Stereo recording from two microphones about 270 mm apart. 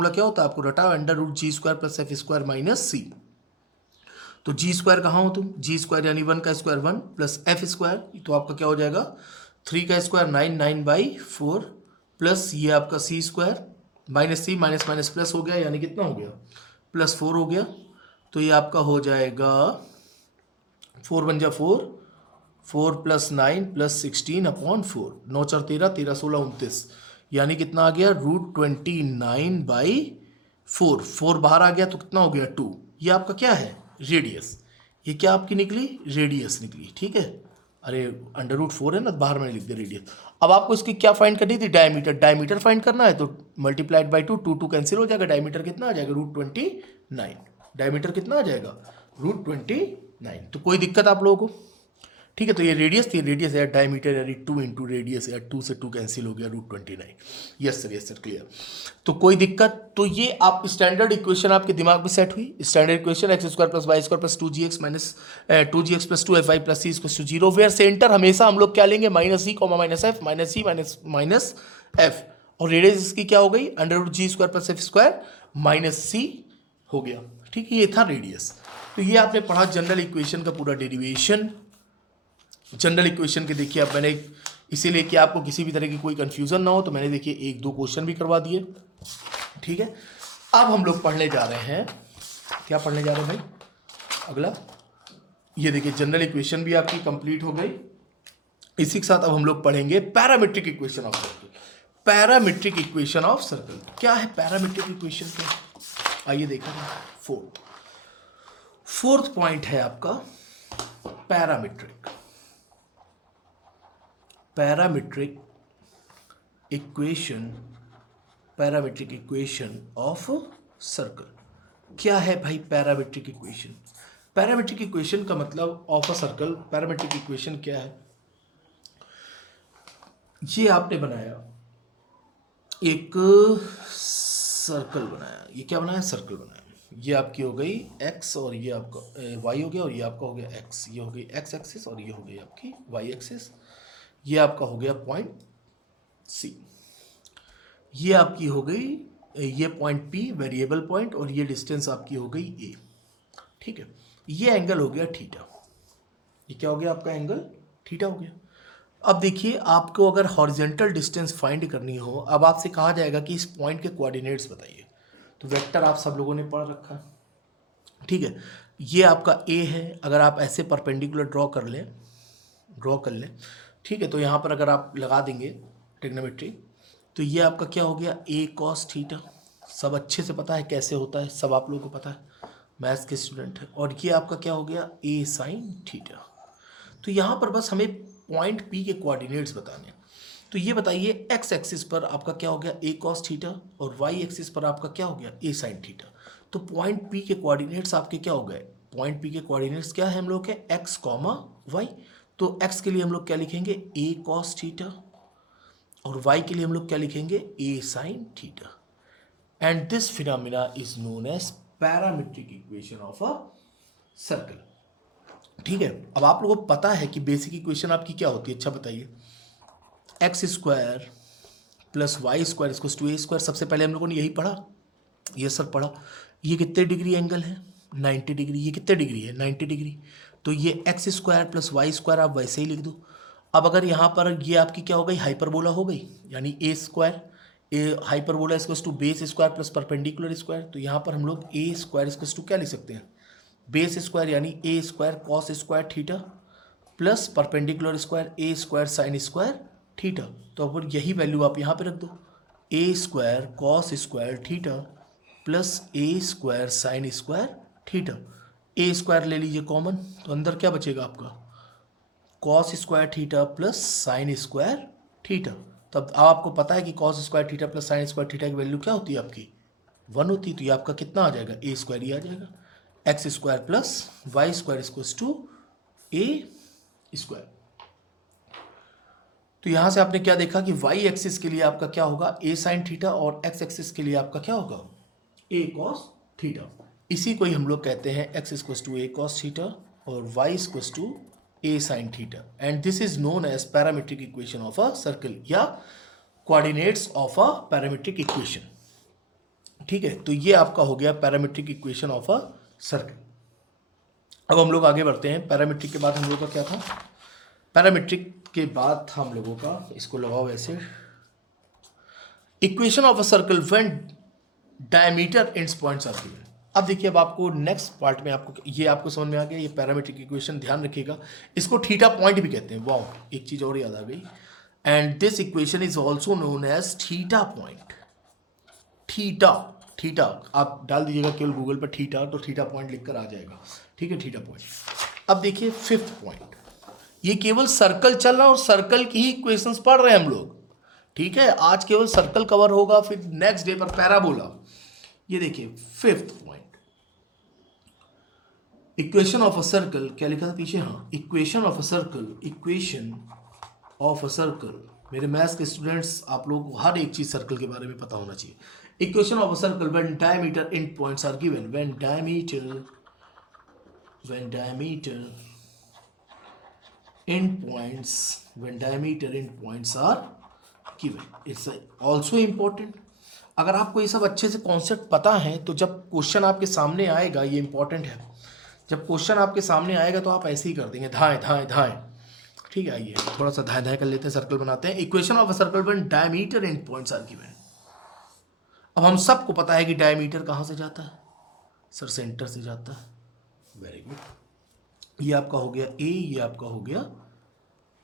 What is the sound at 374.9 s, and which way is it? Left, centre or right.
Speech, right.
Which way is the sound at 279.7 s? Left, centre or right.
Right.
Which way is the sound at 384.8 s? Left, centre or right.
Centre.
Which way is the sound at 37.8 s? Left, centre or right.
Right.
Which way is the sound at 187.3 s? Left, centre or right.
Right.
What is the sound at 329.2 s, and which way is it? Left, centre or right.
Speech, centre.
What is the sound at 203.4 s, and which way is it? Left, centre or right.
Speech, centre.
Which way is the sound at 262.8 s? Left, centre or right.
Right.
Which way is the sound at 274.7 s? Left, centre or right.
Right.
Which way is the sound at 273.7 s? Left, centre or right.
Centre.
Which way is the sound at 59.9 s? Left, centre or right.
Right.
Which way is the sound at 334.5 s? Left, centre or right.
Centre.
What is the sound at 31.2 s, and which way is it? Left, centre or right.
Speech, right.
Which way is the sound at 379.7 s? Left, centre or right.
Right.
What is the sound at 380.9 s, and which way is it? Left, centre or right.
Speech, right.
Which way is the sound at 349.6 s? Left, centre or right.
Right.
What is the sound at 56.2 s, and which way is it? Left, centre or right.
Speech, right.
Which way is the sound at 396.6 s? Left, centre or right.
Right.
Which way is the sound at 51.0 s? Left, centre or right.
Right.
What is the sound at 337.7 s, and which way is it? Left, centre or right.
Speech, right.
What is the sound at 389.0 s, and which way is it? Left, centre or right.
Speech, centre.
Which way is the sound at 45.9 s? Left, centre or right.
Right.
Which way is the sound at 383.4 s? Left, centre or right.
Right.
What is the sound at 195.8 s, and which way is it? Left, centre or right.
Speech, centre.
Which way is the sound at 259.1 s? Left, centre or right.
Right.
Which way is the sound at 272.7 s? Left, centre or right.
Centre.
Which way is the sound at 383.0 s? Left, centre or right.
Centre.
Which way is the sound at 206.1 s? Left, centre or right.
Centre.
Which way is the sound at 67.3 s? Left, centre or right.
Right.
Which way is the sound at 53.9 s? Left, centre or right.
Right.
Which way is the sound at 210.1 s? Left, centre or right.
Right.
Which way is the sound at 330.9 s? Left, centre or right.
Right.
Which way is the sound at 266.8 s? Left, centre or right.
Centre.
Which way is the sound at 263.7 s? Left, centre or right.
Centre.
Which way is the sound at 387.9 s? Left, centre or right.
Centre.